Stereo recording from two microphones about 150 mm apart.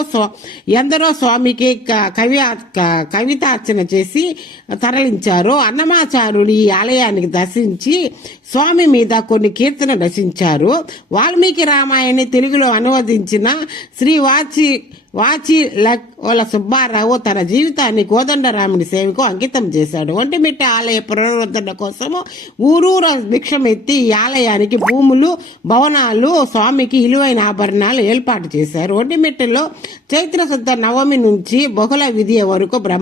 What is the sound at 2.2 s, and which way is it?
A woman's voice, 30° left (ahead or behind).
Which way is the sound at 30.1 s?
25° left (ahead or behind).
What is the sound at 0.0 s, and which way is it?
Speech, 25° left (ahead or behind).